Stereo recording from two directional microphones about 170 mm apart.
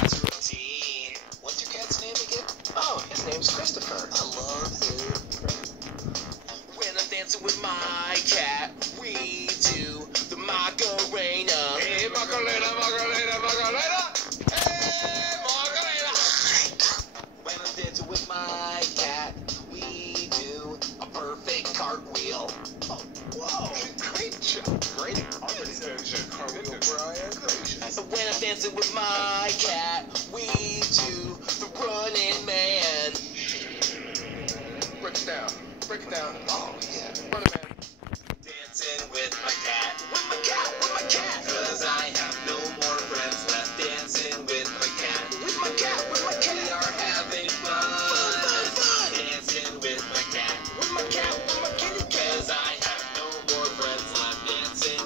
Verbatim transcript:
It's routine. What's your cat's name again? Oh, his name's Christopher. I love it. When I'm dancing with my cat, we do the Macarena. Hey, Macarena, Macarena, Macarena. Hey, Macarena. When I'm dancing with my cat, we do a perfect cartwheel. Oh, whoa. Great job. Great. Cartwheel, Brian. When I'm dancing with my cat, we do the running man. Break it down. Break it down. Oh, yeah. Running man. Dancing with my cat. With my cat. With my cat. Cause I have no more friends left. Dancing with my cat. With my cat. With my cat. We are having fun. Fun, fun, fun. Dancing with my cat. With my cat. With my kitty cat. Cause I have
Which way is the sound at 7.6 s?
15° right (ahead or behind).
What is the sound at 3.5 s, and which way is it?
Music, 20° left (ahead or behind).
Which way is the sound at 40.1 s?
5° left (ahead or behind).